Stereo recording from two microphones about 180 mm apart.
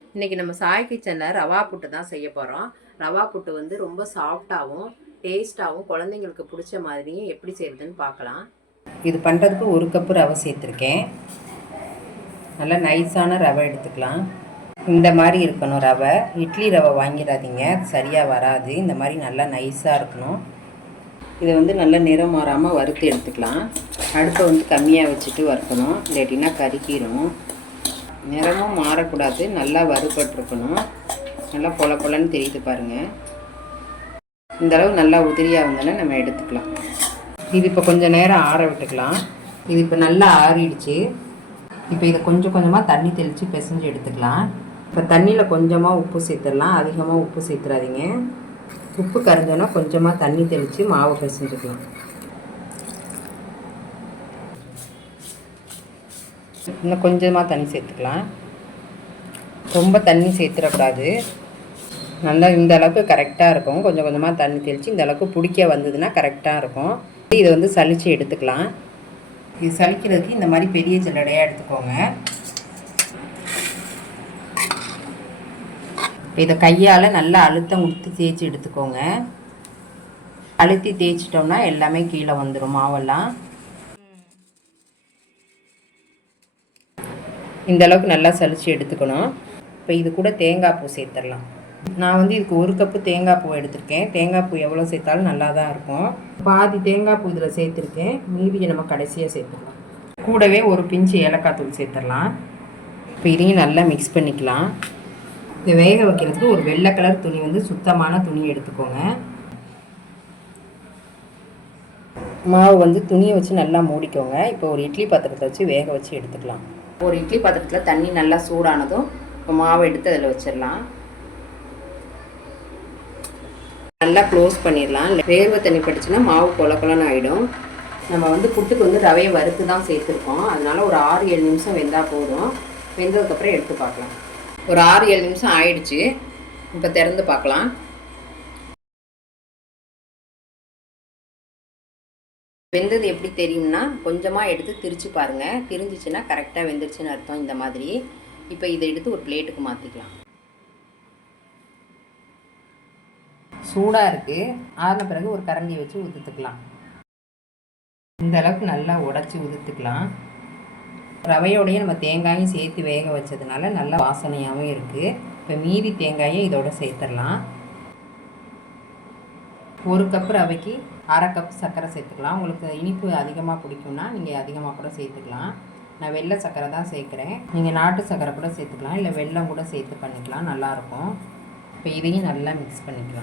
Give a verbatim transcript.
இன்றைக்கி நம்ம சாய் கிச்சனில் ரவா புட்டு தான் செய்ய போகிறோம். ரவா புட்டு வந்து ரொம்ப சாஃப்டாகவும் டேஸ்ட்டாகவும் குழந்தைங்களுக்கு பிடிச்ச மாதிரியும் எப்படி செய்கிறதுன்னு பார்க்கலாம். இது பண்ணுறதுக்கு ஒரு கப்பு ரவை சேர்த்துருக்கேன். நல்லா நைஸான ரவை எடுத்துக்கலாம். இந்த மாதிரி இருக்கணும் ரவை. இட்லி ரவை வாங்கிடாதீங்க, அது சரியாக வராது. இந்த மாதிரி நல்லா நைஸாக இருக்கணும். இதை வந்து நல்லா நிறம் மாறாமல் வறுத்து எடுத்துக்கலாம். அடுப்பை வந்து கம்மியாக வச்சுட்டு வறுக்கணும், இல்லாட்டினா கருக்கிடும். நிறமும் மாறக்கூடாது, நல்லா வறுபட்டுருக்கணும். நல்லா பொல பொலன்னு தெரியுது பாருங்கள். இந்தளவு நல்லா உதிரியாக வந்தோன்னா நம்ம எடுத்துக்கலாம். இது இப்போ கொஞ்சம் நேரம் ஆற விட்டுக்கலாம். இது இப்போ நல்லா ஆறிடுச்சு. இப்போ இதை கொஞ்சம் கொஞ்சமாக தண்ணி தெளித்து பிசைஞ்சு எடுத்துக்கலாம். இப்போ தண்ணியில் கொஞ்சமாக உப்பு சேர்த்துடலாம், அதிகமாக உப்பு சேர்த்துறாதீங்க. உப்பு கரைஞ்சோன்னா கொஞ்சமாக தண்ணி தெளித்து மாவு பிசைஞ்சுக்கலாம். இன்னும் கொஞ்சமாக தண்ணி சேர்த்துக்கலாம். ரொம்ப தண்ணி சேர்த்துடக்கூடாது. நல்லா இந்த அளவுக்கு கரெக்டாக இருக்கும். கொஞ்சம் கொஞ்சமாக தண்ணி தெளித்து இந்த அளவுக்கு பிடிக்க வந்ததுன்னா கரெக்டாக இருக்கும். இதை வந்து சலித்து எடுத்துக்கலாம். இது சலிக்கிறதுக்கு இந்த மாதிரி பெரிய ஜல்லடையாக எடுத்துக்கோங்க. இதை கையால் நல்லா அழுத்தம் கொடுத்து தேய்ச்சி எடுத்துக்கோங்க. அழுத்தி தேய்ச்சிட்டோம்னா எல்லாமே கீழே வந்துடும் மாவெல்லாம். இந்த அளவுக்கு நல்லா சலித்து எடுத்துக்கணும். இப்போ இது கூட தேங்காய் பூ சேர்த்துடலாம். நான் வந்து இதுக்கு ஒரு கப்பு தேங்காய் பூ எடுத்திருக்கேன். தேங்காய் பூ எவ்வளோ சேர்த்தாலும் நல்லா தான் இருக்கும். பாதி தேங்காய் பூ இதில் சேர்த்துருக்கேன், மீதியை நம்ம கடைசியாக சேர்த்துக்கலாம். கூடவே ஒரு பிஞ்சு ஏலக்காய் தூள் சேர்த்துடலாம். இப்போ இதையும் நல்லா மிக்ஸ் பண்ணிக்கலாம். இதை வேக வைக்கிறதுக்கு ஒரு வெள்ளை கலர் துணி வந்து சுத்தமான துணி எடுத்துக்கோங்க. மாவு வந்து துணியை வச்சு நல்லா மூடிக்கோங்க. இப்போ ஒரு இட்லி பாத்திரத்தை வச்சு வேக வச்சு எடுத்துக்கலாம். ஒரு இட்லி பாத்திரத்தில் தண்ணி நல்லா சூடானதும் இப்போ மாவை எடுத்து அதில் வச்சிடலாம். நல்லா க்ளோஸ் பண்ணிடலாம். வேர்வை தண்ணி பட்டுச்சுன்னா மாவு கொல கொலன்னு ஆகிடும். நம்ம வந்து புட்டுக்கு வந்து ரவையை வறுத்து தான் சேர்த்துருக்கோம். அதனால் ஒரு ஆறு ஏழு நிமிஷம் வெந்தால் போதும். வெந்ததுக்கப்புறம் எடுத்து பார்க்கலாம். ஒரு ஆறு ஏழு நிமிஷம் ஆயிடுச்சு. இப்போ திறந்து பார்க்கலாம். வெந்தது எப்படி தெரியும்னா கொஞ்சமாக எடுத்து திரிச்சு பாருங்கள். திரிஞ்சிச்சுன்னா கரெக்டாக வெந்துருச்சுன்னு அர்த்தம். இந்த மாதிரி இப்போ இதை எடுத்து ஒரு பிளேட்டுக்கு மாற்றிக்கலாம். சூடாக இருக்குது. ஆறின பிறகு ஒரு கரண்டியை வச்சு உதுத்துக்கலாம். இந்த அளவுக்கு நல்லா உடச்சி உதுத்துக்கலாம். ரவையோடையே நம்ம தேங்காயும் சேர்த்து வேக வச்சதுனால நல்லா வாசனையாகவும் இருக்குது. இப்போ மீதி தேங்காயை இதோட சேர்த்துடலாம். ஒரு கப் ரவைக்கு அரை கப் சர்க்கரை சேர்த்துக்கலாம். உங்களுக்கு இனிப்பு அதிகமாக பிடிக்கும்னா நீங்கள் அதிகமாக கூட சேர்த்துக்கலாம். நான் வெள்ளை சர்க்கரை தான் சேர்க்குறேன். நீங்கள் நாட்டு சர்க்கரை கூட சேர்த்துக்கலாம், இல்லை வெல்லம் கூட சேர்த்து பண்ணிக்கலாம், நல்லாயிருக்கும். இப்போ இதையும் நல்லா மிக்ஸ் பண்ணிக்கலாம்.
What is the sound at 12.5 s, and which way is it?
Speech, 50° left (ahead or behind).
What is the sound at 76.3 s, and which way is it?
A woman's voice, 55° right (ahead or behind).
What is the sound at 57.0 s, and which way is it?
Speech, 45° left (ahead or behind).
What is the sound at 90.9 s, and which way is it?
Speech, 40° left (ahead or behind).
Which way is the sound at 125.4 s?
55° left (ahead or behind).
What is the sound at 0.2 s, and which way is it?
A woman's voice, 55° right (ahead or behind).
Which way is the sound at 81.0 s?
45° right (ahead or behind).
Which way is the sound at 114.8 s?
40° left (ahead or behind).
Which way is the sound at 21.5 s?
55° left (ahead or behind).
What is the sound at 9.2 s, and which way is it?
Speech, 40° left (ahead or behind).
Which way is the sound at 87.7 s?
55° left (ahead or behind).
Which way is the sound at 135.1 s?
50° left (ahead or behind).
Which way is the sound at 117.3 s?
45° left (ahead or behind).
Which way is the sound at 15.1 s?
40° left (ahead or behind).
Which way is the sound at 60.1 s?
55° left (ahead or behind).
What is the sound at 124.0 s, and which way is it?
Speech, 40° left (ahead or behind).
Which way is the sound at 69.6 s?
70° left (ahead or behind).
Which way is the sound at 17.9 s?
55° left (ahead or behind).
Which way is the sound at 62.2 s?
55° left (ahead or behind).